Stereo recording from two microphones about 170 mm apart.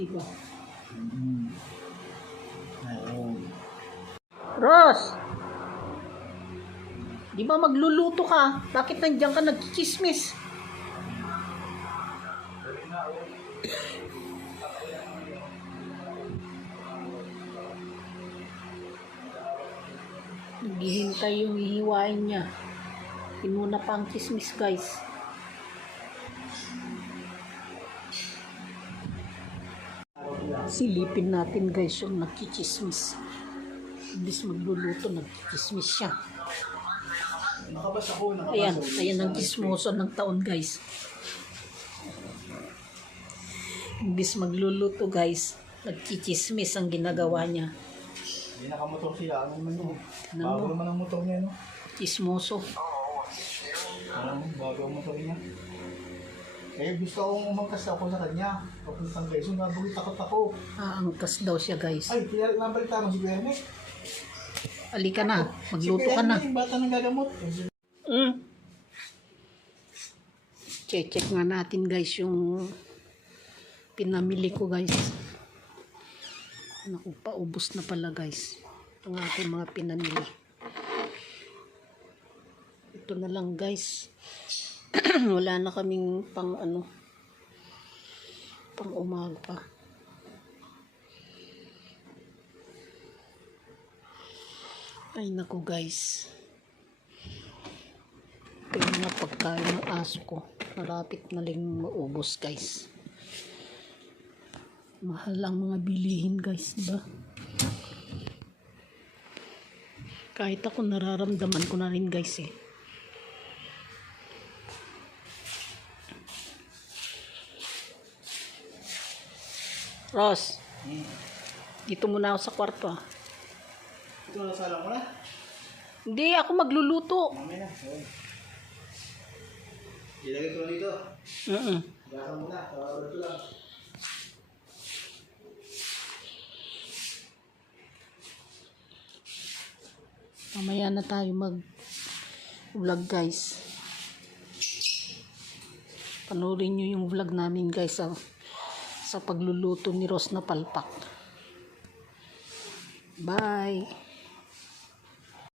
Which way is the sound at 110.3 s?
Centre (ahead or behind).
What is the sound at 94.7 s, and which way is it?
Speech, centre (ahead or behind).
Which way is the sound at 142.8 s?
10° left (ahead or behind).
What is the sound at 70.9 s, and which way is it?
A woman's voice, 5° right (ahead or behind).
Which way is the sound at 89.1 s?
5° left (ahead or behind).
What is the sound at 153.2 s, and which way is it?
Speech, 10° left (ahead or behind).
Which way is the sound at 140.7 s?
10° left (ahead or behind).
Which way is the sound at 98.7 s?
Centre (ahead or behind).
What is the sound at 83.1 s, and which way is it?
A woman's voice, centre (ahead or behind).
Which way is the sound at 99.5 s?
5° right (ahead or behind).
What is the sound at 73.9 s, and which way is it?
A woman's voice, centre (ahead or behind).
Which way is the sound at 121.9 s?
Centre (ahead or behind).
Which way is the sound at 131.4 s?
5° right (ahead or behind).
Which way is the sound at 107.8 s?
Centre (ahead or behind).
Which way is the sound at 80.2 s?
25° right (ahead or behind).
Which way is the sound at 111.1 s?
Centre (ahead or behind).